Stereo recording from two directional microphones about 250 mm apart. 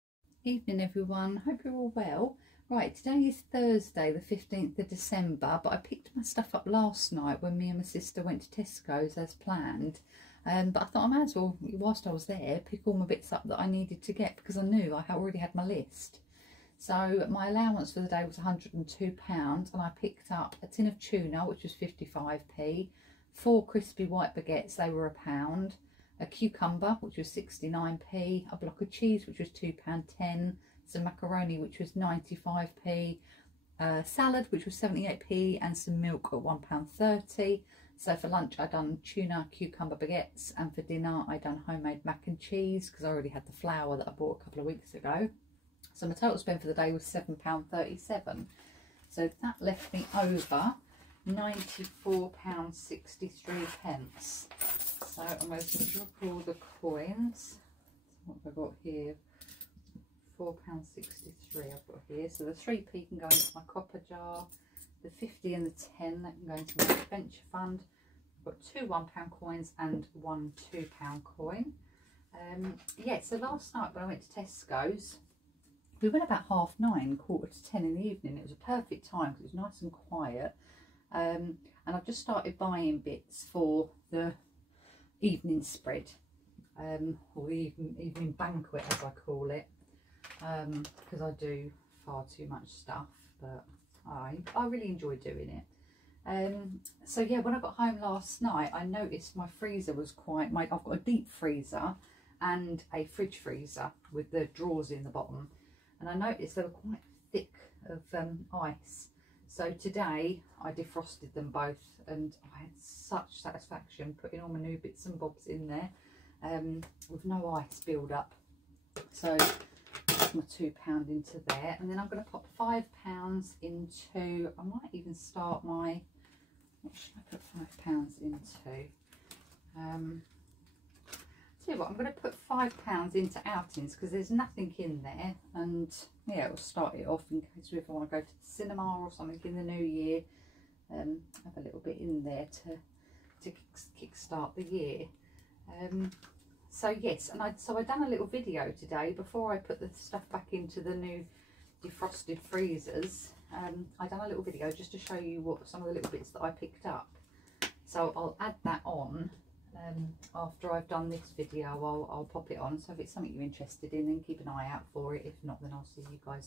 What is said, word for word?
Evening everyone, hope you're all well. Right, today is Thursday the fifteenth of December, but I picked my stuff up last night when me and my sister went to Tesco's as planned. Um, but I thought I might as well, whilst I was there, pick all my bits up that I needed to get because I knew I already had my list. So my allowance for the day was one hundred and two pounds, and I picked up a tin of tuna, which was fifty-five p, four crispy white baguettes, they were a pound, a cucumber, which was sixty-nine p, a block of cheese, which was two pounds ten, some macaroni, which was ninety-five p, a salad, which was seventy-eight p, and some milk at one pound thirty. So for lunch I done tuna cucumber baguettes, and for dinner I done homemade mac and cheese because I already had the flour that I bought a couple of weeks ago. So my total spend for the day was seven pounds thirty-seven. So that left me over ninety-four pounds sixty-three. So I'm going to drop all the coins. So what have I got here? four pounds sixty-three I've got here. So the three p can go into my copper jar. The fifty and the ten, that can go into my adventure fund. I've got two one pound coins and one two pound coin. Um, yeah, so last night when I went to Tesco's, we went about half nine, quarter to ten in the evening. It was a perfect time because it was nice and quiet. Um, and I've just started buying bits for the evening spread, um, or the evening, evening banquet as I call it, because um, I do far too much stuff, but I, I really enjoy doing it. Um, so yeah, when I got home last night, I noticed my freezer was quite, my, I've got a deep freezer and a fridge freezer with the drawers in the bottom, and I noticed they were quite thick of um, ice. So today I defrosted them both, and I had such satisfaction putting all my new bits and bobs in there um, with no ice build up. So that's my two pound into there, and then I'm going to pop five pounds into, I might even start my, what should I put five pounds into? Um, tell you what, I'm going to put five pounds into outings because there's nothing in there, and yeah, we'll start it off in case we ever want to go to the cinema or something in the new year. Um, have a little bit in there to to kick start the year. Um, so yes, and I so I done a little video today before I put the stuff back into the new defrosted freezers. Um, I done a little video just to show you what some of the little bits that I picked up. So I'll add that on. Um, after I've done this video, I'll, I'll pop it on, so if it's something you're interested in, then keep an eye out for it. If not, then I'll see you guys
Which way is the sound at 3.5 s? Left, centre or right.
Left.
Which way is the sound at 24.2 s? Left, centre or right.
Left.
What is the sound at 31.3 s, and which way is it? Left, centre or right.
Speech, left.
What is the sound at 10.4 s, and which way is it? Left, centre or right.
Speech, left.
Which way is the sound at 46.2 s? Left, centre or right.
Left.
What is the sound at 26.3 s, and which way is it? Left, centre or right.
Speech, left.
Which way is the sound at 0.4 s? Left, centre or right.
Left.